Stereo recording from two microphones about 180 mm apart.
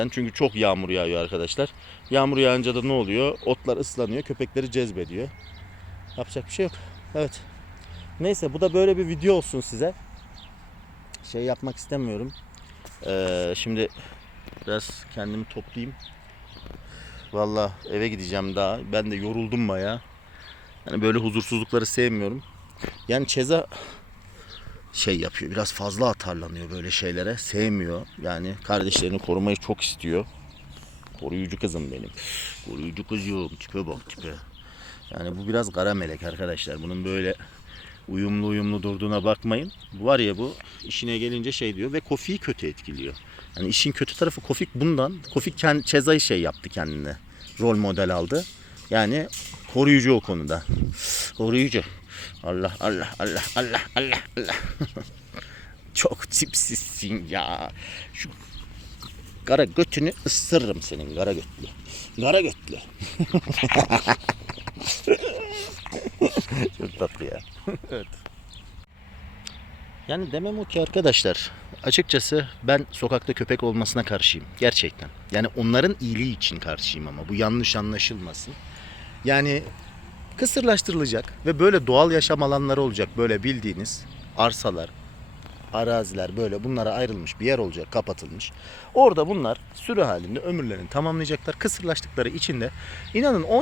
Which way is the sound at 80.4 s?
45° right (ahead or behind).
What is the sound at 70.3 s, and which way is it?
Speech, 30° right (ahead or behind).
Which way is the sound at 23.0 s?
40° right (ahead or behind).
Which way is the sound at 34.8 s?
25° right (ahead or behind).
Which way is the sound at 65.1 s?
40° right (ahead or behind).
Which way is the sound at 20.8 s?
5° right (ahead or behind).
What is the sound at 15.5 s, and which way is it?
Speech, 40° right (ahead or behind).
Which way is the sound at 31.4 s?
15° right (ahead or behind).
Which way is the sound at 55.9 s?
15° right (ahead or behind).